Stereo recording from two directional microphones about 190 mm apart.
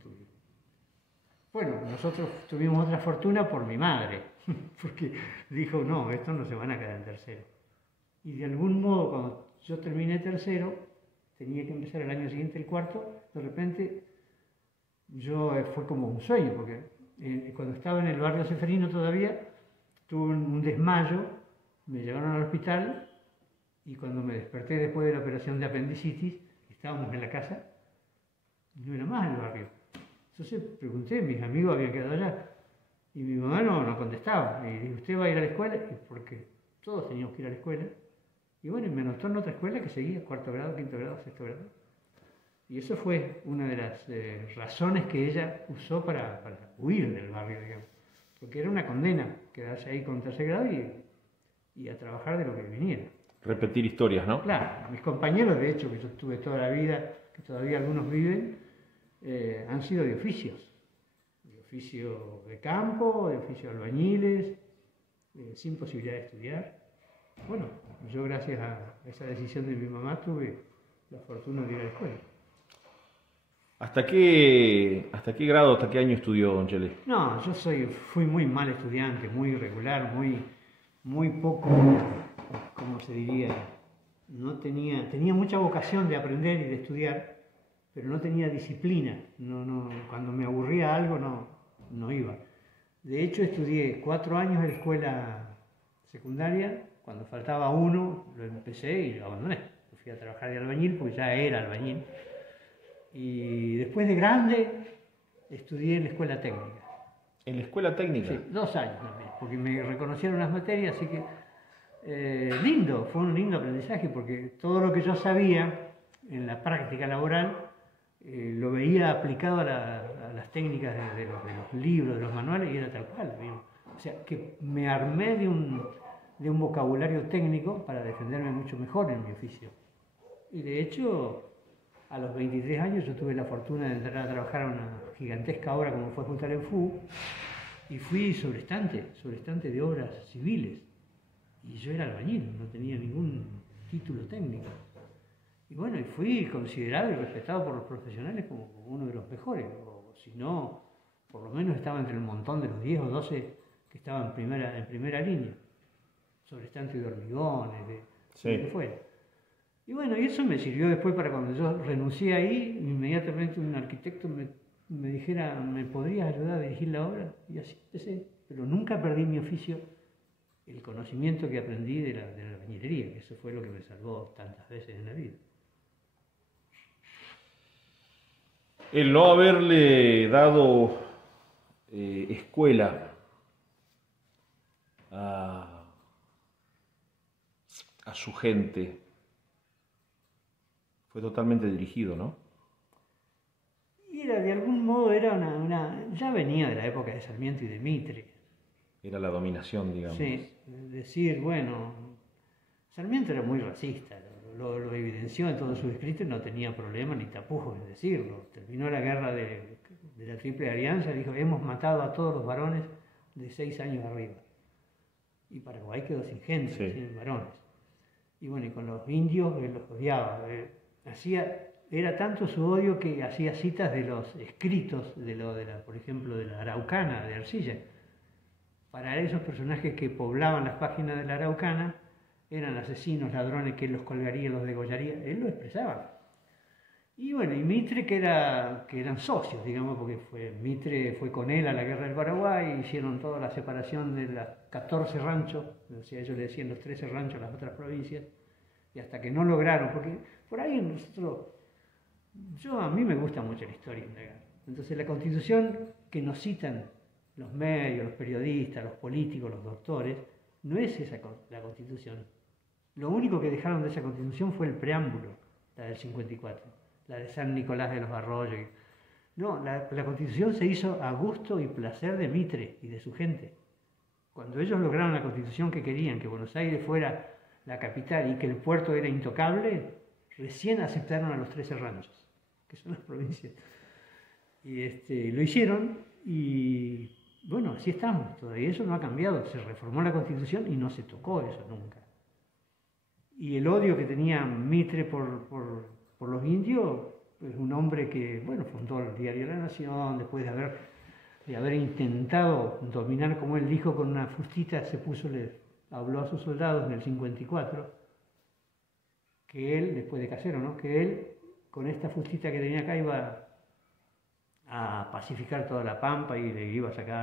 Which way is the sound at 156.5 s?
15° left (ahead or behind).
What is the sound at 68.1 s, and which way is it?
Speech, 15° left (ahead or behind).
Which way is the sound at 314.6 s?
10° left (ahead or behind).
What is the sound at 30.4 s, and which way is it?
Speech, 10° left (ahead or behind).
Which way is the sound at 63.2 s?
15° left (ahead or behind).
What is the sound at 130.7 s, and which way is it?
A man's voice, 10° left (ahead or behind).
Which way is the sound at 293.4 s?
10° left (ahead or behind).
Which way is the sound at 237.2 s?
10° left (ahead or behind).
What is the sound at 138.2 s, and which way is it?
Speech, 10° left (ahead or behind).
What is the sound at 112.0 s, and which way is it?
Speech, 10° left (ahead or behind).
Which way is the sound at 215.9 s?
15° left (ahead or behind).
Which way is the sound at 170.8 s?
10° left (ahead or behind).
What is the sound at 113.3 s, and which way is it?
A man's voice, 10° left (ahead or behind).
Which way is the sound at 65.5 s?
15° left (ahead or behind).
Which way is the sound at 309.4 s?
10° left (ahead or behind).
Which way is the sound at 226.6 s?
10° left (ahead or behind).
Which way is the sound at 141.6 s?
10° left (ahead or behind).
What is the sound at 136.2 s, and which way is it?
A man's voice, 15° left (ahead or behind).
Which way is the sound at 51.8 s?
15° left (ahead or behind).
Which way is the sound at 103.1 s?
10° left (ahead or behind).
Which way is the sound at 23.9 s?
15° left (ahead or behind).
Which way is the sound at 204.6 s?
15° left (ahead or behind).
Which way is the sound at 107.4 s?
Centre (ahead or behind).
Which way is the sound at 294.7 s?
10° left (ahead or behind).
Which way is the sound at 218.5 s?
15° left (ahead or behind).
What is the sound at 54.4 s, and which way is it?
Speech, 10° left (ahead or behind).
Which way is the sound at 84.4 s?
15° left (ahead or behind).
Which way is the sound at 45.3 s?
10° left (ahead or behind).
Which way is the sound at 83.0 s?
15° left (ahead or behind).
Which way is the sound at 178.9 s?
Centre (ahead or behind).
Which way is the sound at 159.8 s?
10° left (ahead or behind).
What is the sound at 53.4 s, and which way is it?
Speech, centre (ahead or behind).